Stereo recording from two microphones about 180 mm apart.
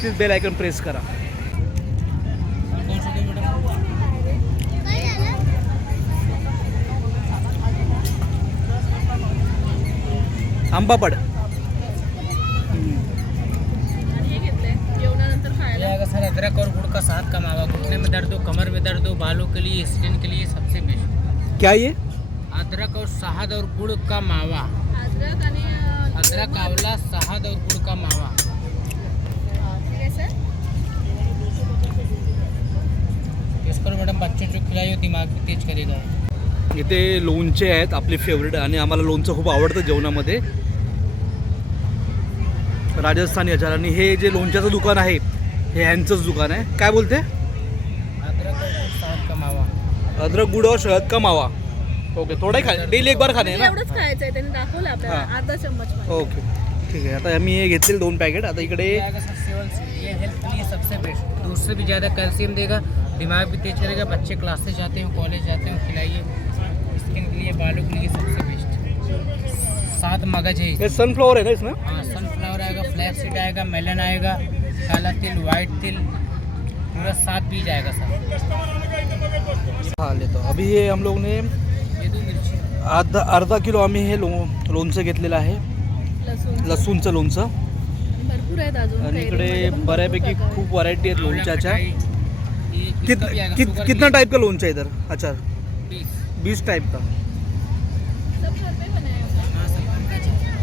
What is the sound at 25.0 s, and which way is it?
Speech, 65° right (ahead or behind).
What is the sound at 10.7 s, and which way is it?
Speech, 5° right (ahead or behind).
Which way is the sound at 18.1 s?
10° left (ahead or behind).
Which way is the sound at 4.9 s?
70° right (ahead or behind).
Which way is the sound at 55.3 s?
60° right (ahead or behind).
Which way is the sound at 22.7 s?
10° right (ahead or behind).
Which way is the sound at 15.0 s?
75° right (ahead or behind).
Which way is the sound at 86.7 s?
Centre (ahead or behind).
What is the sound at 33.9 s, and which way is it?
Speech, 20° left (ahead or behind).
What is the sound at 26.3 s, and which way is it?
Speech, 25° left (ahead or behind).